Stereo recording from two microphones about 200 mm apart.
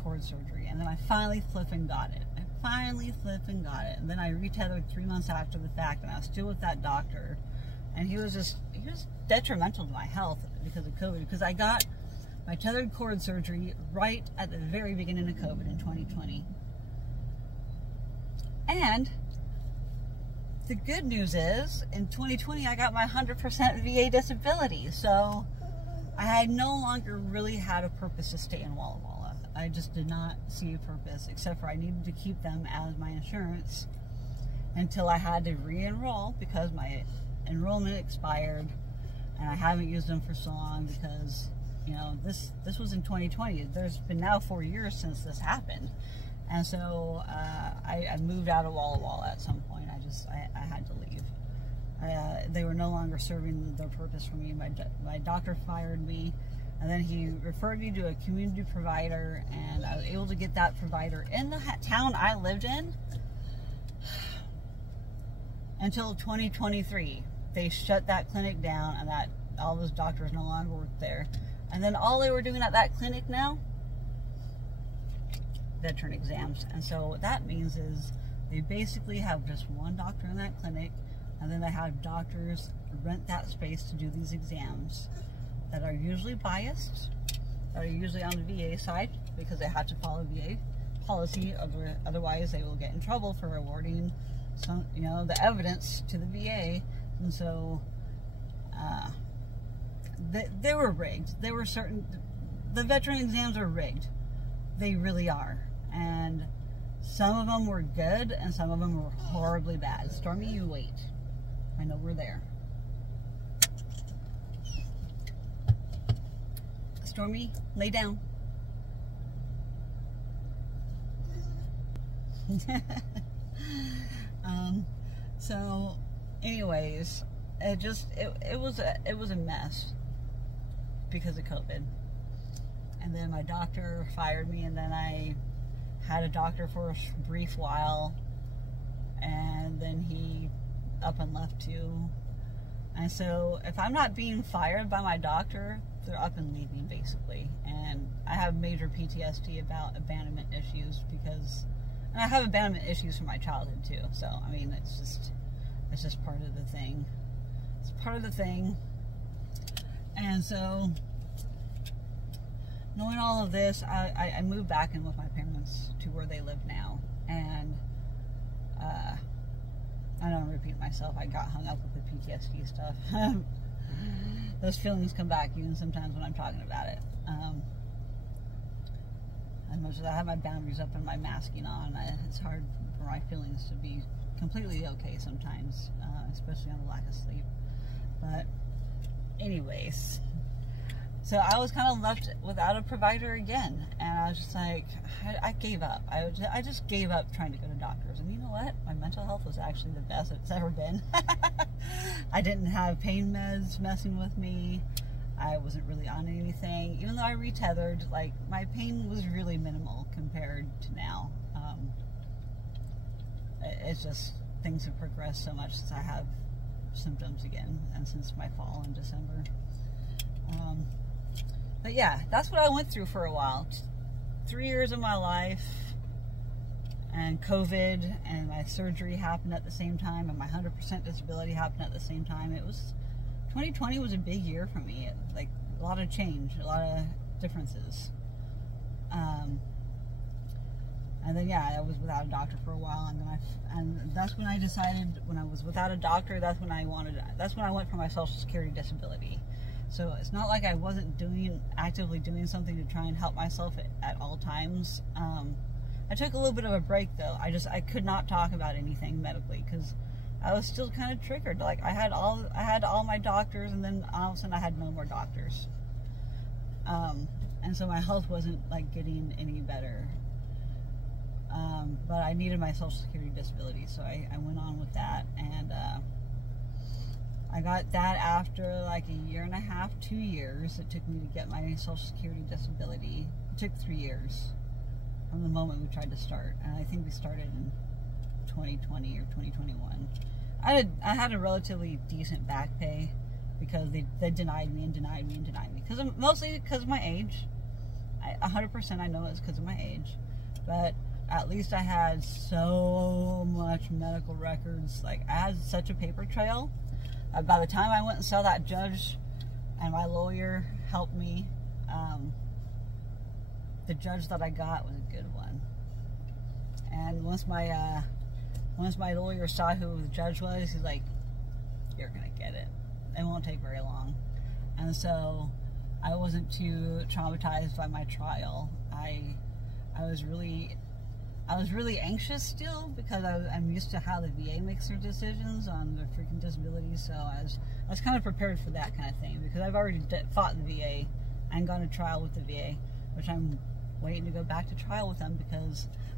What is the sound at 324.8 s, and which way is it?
Speech, 20° right (ahead or behind).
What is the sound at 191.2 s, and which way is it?
Speech, 20° right (ahead or behind).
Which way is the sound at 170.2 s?
15° right (ahead or behind).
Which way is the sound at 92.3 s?
15° right (ahead or behind).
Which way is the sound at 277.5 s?
15° right (ahead or behind).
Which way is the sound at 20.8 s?
15° right (ahead or behind).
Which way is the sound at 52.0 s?
15° right (ahead or behind).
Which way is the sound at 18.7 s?
15° right (ahead or behind).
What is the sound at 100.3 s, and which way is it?
Speech, 15° right (ahead or behind).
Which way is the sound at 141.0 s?
15° right (ahead or behind).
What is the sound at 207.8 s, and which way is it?
Speech, 15° right (ahead or behind).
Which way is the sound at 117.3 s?
15° right (ahead or behind).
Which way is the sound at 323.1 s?
15° right (ahead or behind).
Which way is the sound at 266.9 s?
10° right (ahead or behind).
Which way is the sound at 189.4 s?
10° right (ahead or behind).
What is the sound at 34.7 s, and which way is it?
Speech, 15° right (ahead or behind).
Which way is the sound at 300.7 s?
15° right (ahead or behind).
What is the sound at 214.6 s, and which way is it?
Speech, 15° right (ahead or behind).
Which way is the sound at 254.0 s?
15° right (ahead or behind).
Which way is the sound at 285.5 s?
15° right (ahead or behind).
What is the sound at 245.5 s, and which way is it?
Speech, 10° right (ahead or behind).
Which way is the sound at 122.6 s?
15° right (ahead or behind).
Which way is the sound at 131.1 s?
15° right (ahead or behind).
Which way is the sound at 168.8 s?
15° right (ahead or behind).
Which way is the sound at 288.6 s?
15° right (ahead or behind).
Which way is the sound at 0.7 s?
15° right (ahead or behind).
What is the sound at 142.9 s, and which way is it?
Speech, 15° right (ahead or behind).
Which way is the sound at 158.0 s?
15° right (ahead or behind).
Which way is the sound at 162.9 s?
15° right (ahead or behind).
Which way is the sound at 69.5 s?
15° right (ahead or behind).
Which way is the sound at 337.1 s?
15° right (ahead or behind).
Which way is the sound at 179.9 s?
15° right (ahead or behind).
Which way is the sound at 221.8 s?
15° right (ahead or behind).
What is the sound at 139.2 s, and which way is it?
Music, 15° right (ahead or behind).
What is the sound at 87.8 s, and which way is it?
Speech, 10° right (ahead or behind).